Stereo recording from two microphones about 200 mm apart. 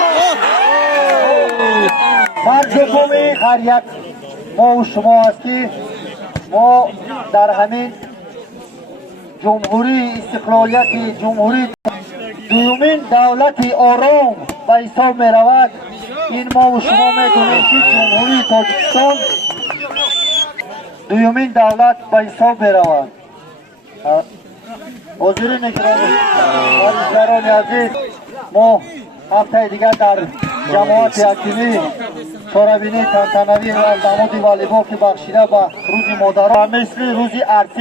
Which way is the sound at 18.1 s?
55° left (ahead or behind).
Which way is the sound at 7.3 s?
20° left (ahead or behind).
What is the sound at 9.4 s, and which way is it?
Speech, 20° left (ahead or behind).